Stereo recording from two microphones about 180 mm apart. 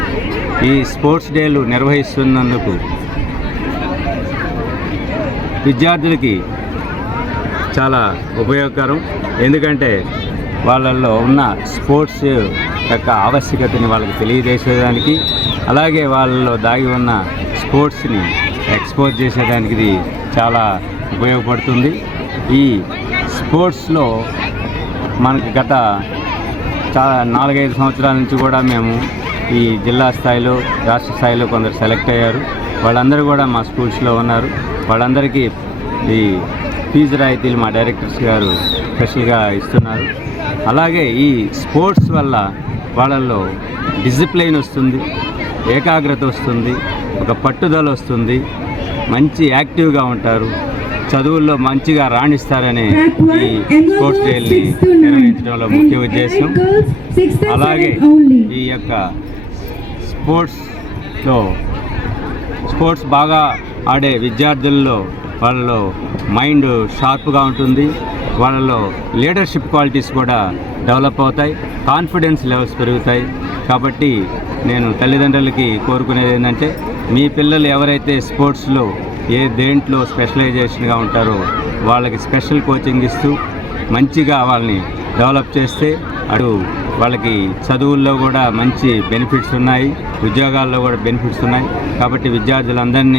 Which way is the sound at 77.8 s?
35° right (ahead or behind).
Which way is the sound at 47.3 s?
35° right (ahead or behind).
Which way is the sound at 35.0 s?
30° right (ahead or behind).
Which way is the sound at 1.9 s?
35° right (ahead or behind).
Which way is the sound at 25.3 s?
25° right (ahead or behind).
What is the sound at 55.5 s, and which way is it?
A man's voice, 40° right (ahead or behind).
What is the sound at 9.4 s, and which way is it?
Speech, 35° right (ahead or behind).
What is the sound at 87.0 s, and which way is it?
A man's voice, 35° right (ahead or behind).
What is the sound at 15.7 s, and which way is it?
Speech, 30° right (ahead or behind).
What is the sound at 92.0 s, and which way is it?
A man's voice, 35° right (ahead or behind).